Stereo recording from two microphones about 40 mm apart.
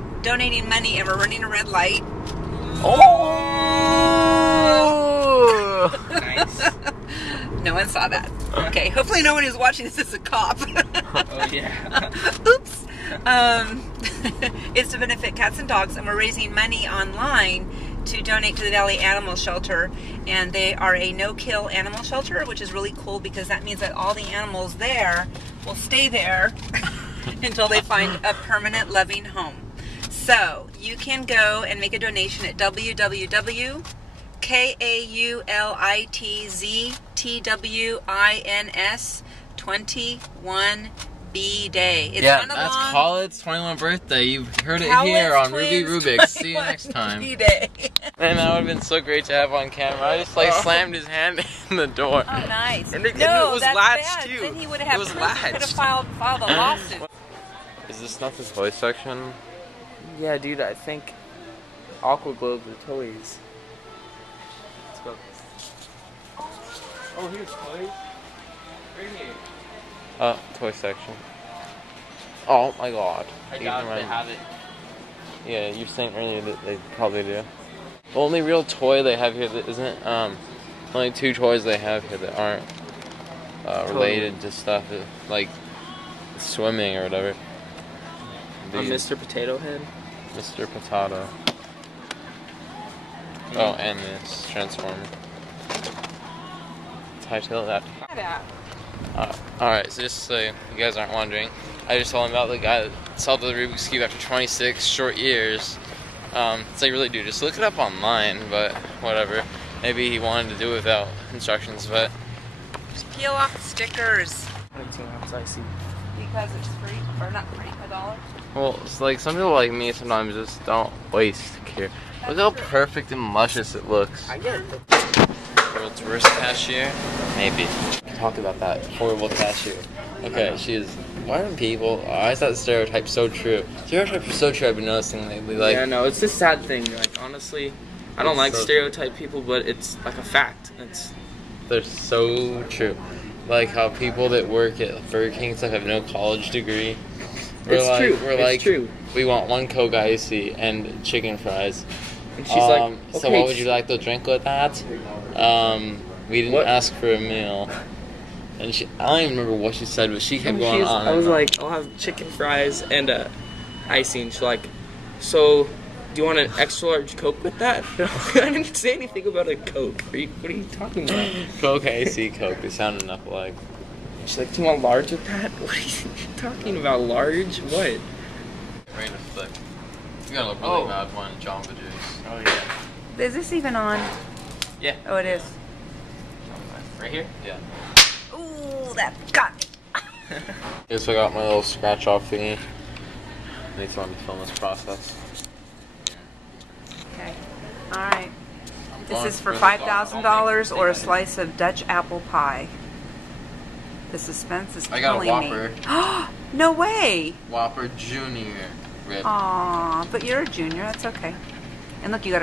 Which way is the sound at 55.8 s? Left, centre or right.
Left.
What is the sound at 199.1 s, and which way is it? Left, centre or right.
A man's voice, centre.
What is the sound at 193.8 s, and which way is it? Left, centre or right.
Speech, left.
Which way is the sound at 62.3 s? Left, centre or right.
Left.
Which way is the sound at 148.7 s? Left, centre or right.
Left.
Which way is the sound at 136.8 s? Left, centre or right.
Centre.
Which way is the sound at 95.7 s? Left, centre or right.
Centre.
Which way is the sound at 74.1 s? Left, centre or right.
Right.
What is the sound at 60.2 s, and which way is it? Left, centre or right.
Speech, left.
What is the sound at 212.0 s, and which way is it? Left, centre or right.
Speech, left.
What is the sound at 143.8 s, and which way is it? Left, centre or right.
Speech, right.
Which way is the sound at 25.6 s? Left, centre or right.
Left.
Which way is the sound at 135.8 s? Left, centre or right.
Left.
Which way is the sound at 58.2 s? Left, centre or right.
Right.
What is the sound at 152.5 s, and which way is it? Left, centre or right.
Speech, centre.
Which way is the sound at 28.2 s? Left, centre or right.
Centre.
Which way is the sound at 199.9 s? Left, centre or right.
Left.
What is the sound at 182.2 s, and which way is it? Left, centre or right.
Speech, right.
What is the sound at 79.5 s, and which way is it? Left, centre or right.
Speech, right.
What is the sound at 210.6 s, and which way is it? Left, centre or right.
Speech, centre.